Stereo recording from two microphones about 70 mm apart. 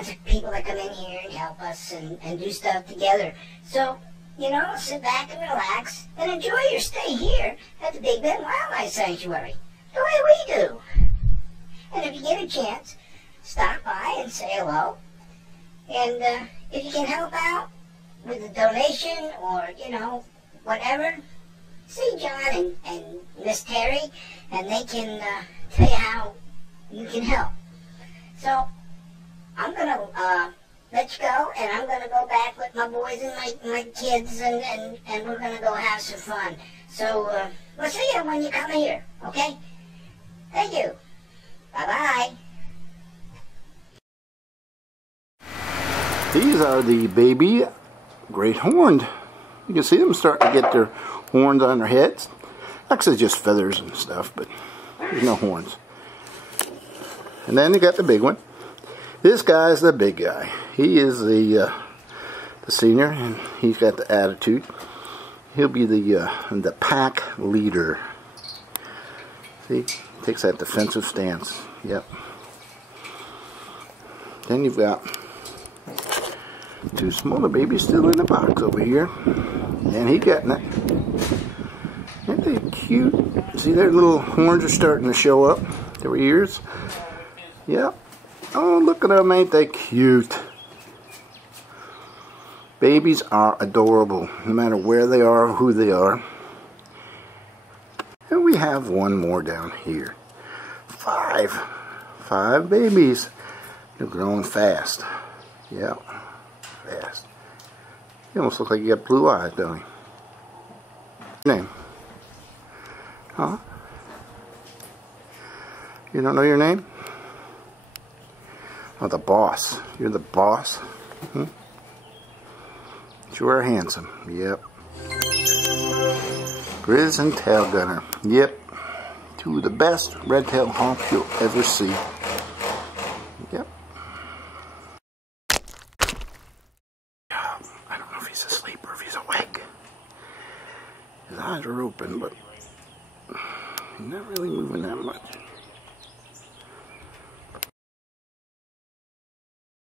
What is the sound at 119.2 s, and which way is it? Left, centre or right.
Speech, right.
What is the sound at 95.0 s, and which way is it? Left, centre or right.
Speech, right.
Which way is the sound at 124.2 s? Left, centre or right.
Right.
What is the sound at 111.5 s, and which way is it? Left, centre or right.
Speech, right.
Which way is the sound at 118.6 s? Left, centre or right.
Right.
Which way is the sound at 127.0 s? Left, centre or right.
Right.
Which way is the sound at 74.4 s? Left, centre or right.
Right.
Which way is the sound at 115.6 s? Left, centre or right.
Right.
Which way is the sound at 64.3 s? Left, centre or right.
Right.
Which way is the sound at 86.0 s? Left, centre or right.
Right.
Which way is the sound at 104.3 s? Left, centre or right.
Right.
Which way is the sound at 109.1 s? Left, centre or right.
Right.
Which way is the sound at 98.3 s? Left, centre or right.
Right.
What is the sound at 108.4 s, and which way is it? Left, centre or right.
Speech, right.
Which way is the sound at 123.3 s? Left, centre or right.
Right.